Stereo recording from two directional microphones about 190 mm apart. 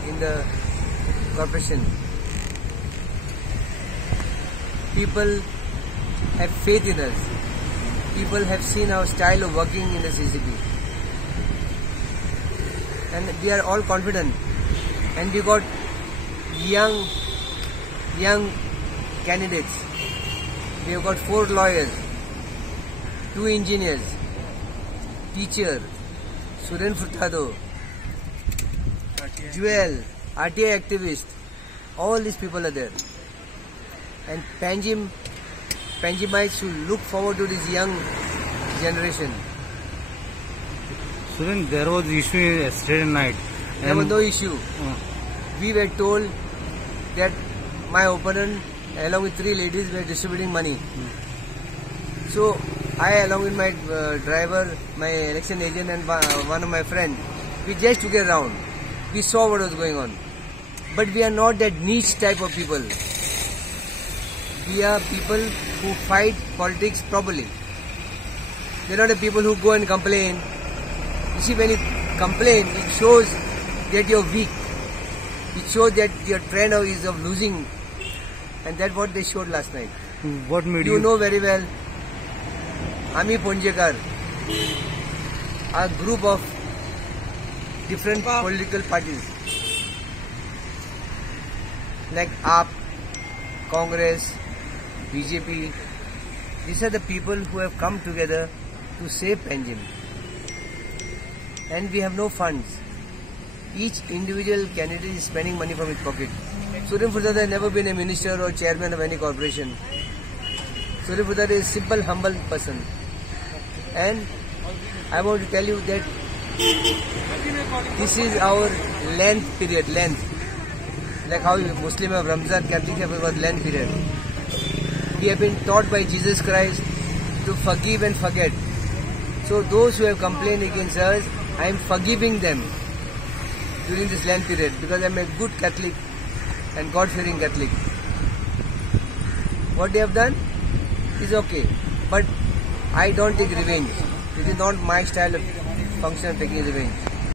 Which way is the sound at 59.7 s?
25° right (ahead or behind).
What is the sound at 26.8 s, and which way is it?
A man's voice, 10° right (ahead or behind).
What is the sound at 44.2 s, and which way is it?
Speech, 25° right (ahead or behind).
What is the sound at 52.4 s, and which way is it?
Speech, 15° right (ahead or behind).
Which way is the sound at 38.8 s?
25° right (ahead or behind).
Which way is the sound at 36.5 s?
25° right (ahead or behind).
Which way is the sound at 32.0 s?
10° right (ahead or behind).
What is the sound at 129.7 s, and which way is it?
Speech, 25° right (ahead or behind).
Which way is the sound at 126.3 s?
25° right (ahead or behind).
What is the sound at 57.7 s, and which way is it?
Speech, 25° right (ahead or behind).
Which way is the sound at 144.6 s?
10° right (ahead or behind).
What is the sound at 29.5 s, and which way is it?
A man's voice, centre (ahead or behind).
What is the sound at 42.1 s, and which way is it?
Speech, 10° right (ahead or behind).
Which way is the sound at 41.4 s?
10° right (ahead or behind).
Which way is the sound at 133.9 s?
25° right (ahead or behind).